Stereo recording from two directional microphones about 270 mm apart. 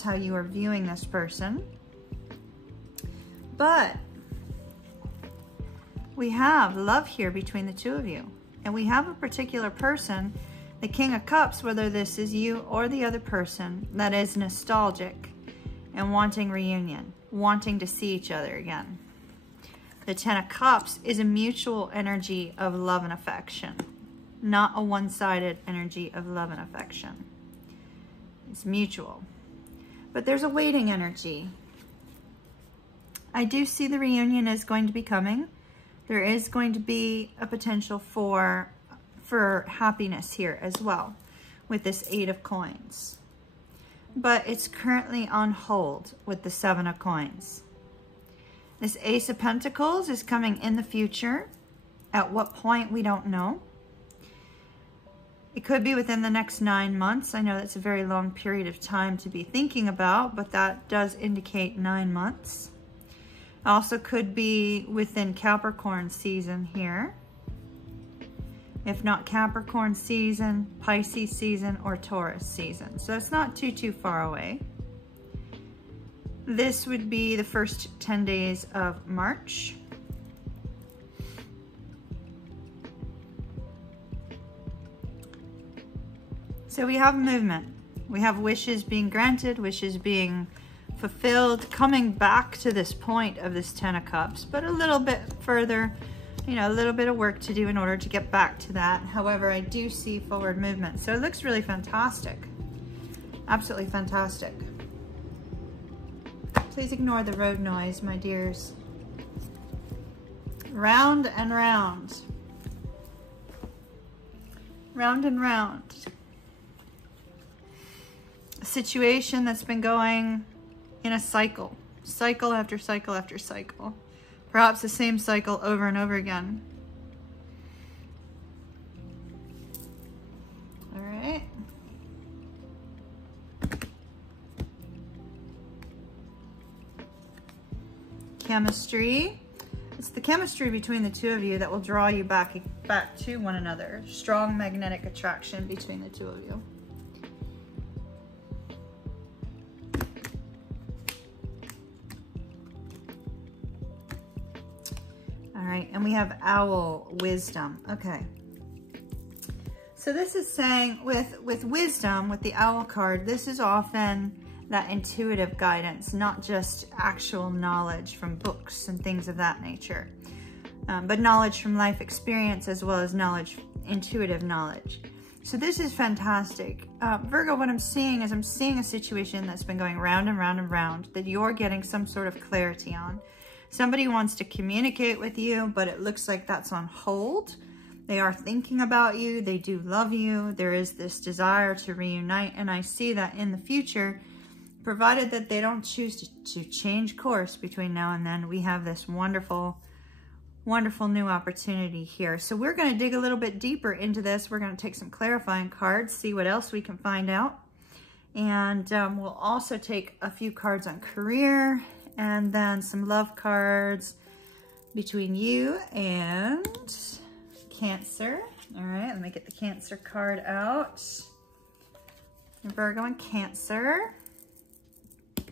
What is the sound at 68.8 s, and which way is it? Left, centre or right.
A woman's voice, centre.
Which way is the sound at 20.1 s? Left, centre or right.
Centre.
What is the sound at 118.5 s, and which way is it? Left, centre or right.
Speech, centre.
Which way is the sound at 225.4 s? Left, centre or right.
Centre.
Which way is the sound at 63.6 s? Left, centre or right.
Centre.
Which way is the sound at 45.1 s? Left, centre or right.
Centre.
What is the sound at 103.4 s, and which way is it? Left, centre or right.
Speech, centre.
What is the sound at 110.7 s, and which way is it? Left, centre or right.
Speech, centre.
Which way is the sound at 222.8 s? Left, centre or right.
Centre.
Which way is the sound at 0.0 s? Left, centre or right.
Centre.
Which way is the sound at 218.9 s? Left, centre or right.
Centre.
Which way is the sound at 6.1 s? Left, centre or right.
Centre.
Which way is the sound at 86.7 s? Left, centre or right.
Centre.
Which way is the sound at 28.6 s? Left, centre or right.
Centre.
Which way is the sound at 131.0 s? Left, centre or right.
Centre.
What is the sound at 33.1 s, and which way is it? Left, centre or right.
A woman's voice, centre.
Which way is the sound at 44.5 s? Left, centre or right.
Centre.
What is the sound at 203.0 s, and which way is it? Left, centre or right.
Speech, centre.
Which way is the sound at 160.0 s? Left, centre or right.
Centre.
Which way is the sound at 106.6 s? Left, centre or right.
Centre.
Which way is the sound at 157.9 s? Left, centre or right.
Centre.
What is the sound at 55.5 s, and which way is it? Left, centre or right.
Speech, centre.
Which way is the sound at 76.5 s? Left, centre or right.
Centre.